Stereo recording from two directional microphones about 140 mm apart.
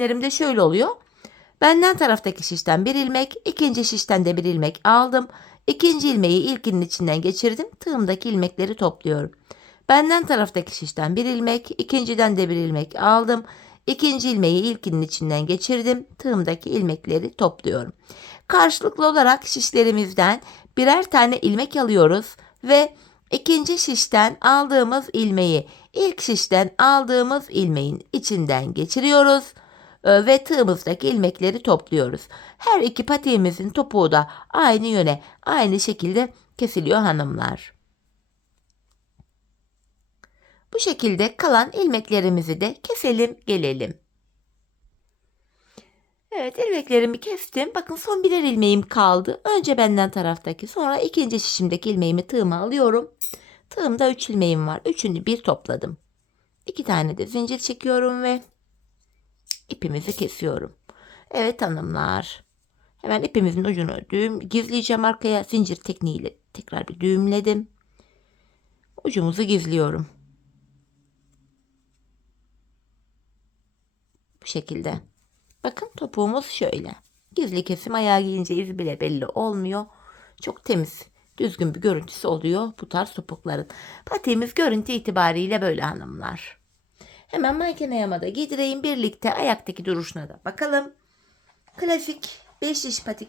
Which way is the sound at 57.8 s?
60° left (ahead or behind).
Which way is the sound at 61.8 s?
40° left (ahead or behind).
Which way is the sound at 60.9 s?
30° left (ahead or behind).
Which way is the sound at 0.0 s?
15° left (ahead or behind).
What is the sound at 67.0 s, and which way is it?
Speech, 55° left (ahead or behind).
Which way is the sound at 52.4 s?
60° left (ahead or behind).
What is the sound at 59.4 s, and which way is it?
Speech, 40° left (ahead or behind).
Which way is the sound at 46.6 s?
10° left (ahead or behind).